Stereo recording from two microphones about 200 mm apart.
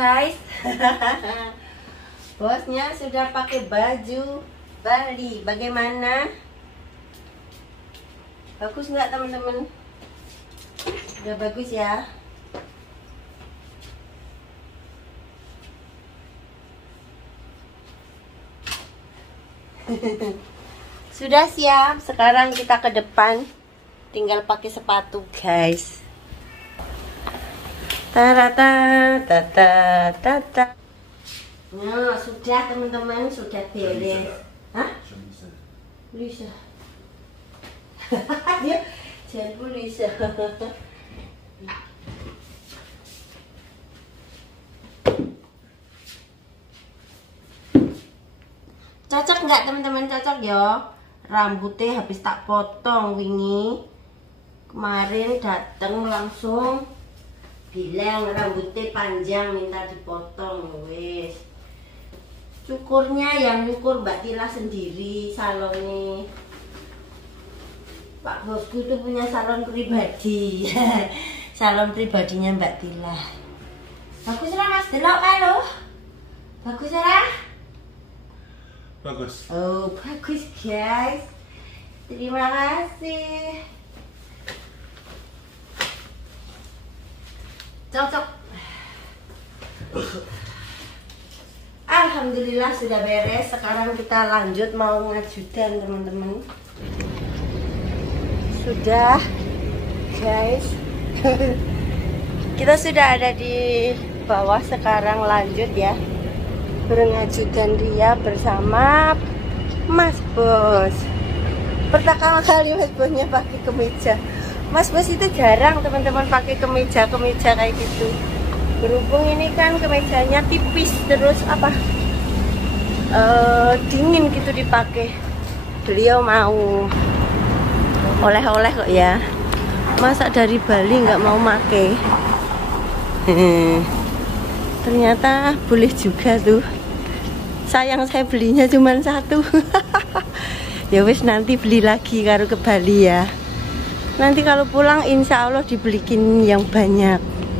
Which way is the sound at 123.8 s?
10° right (ahead or behind).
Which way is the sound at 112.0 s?
20° right (ahead or behind).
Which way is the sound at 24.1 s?
25° left (ahead or behind).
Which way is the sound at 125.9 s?
15° right (ahead or behind).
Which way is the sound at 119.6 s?
10° right (ahead or behind).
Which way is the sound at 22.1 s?
Centre (ahead or behind).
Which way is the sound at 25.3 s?
10° left (ahead or behind).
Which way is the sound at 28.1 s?
5° right (ahead or behind).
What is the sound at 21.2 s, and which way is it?
A woman's voice, 5° right (ahead or behind).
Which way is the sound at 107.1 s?
15° right (ahead or behind).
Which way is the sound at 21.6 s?
20° right (ahead or behind).